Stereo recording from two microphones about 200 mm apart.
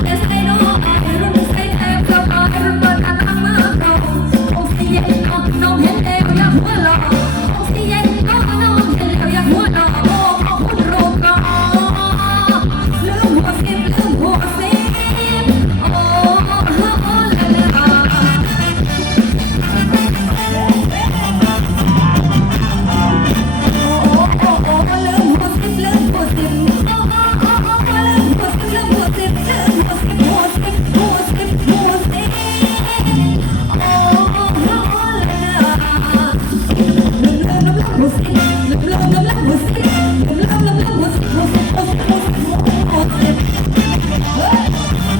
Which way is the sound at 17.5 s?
50° right (ahead or behind).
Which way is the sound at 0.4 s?
40° right (ahead or behind).